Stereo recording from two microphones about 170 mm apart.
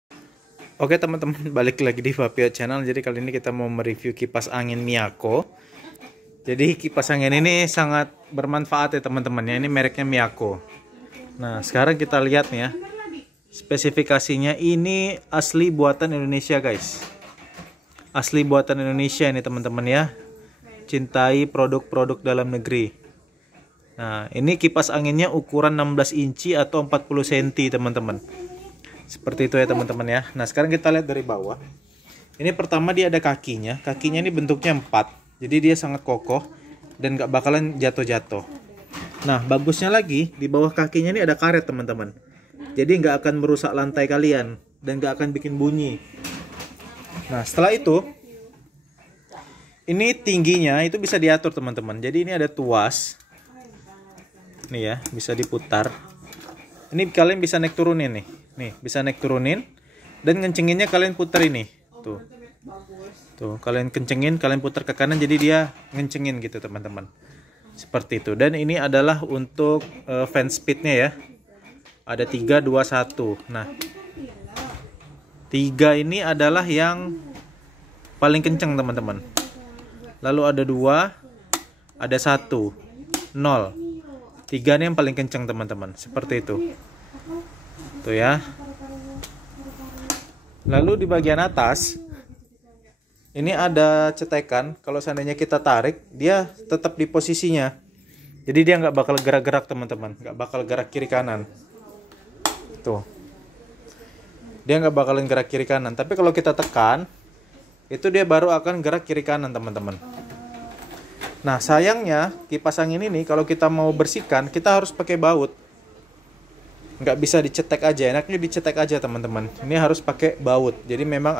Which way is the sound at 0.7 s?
Centre (ahead or behind).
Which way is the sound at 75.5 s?
Centre (ahead or behind).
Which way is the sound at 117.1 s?
Centre (ahead or behind).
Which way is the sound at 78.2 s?
5° left (ahead or behind).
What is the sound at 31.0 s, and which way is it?
A man's voice, 20° left (ahead or behind).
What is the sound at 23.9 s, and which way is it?
Speech, centre (ahead or behind).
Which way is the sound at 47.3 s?
Centre (ahead or behind).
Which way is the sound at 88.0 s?
Centre (ahead or behind).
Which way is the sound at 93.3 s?
5° left (ahead or behind).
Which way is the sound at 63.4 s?
5° left (ahead or behind).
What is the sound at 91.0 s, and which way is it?
Speech, 10° left (ahead or behind).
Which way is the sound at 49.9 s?
5° left (ahead or behind).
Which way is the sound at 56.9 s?
5° left (ahead or behind).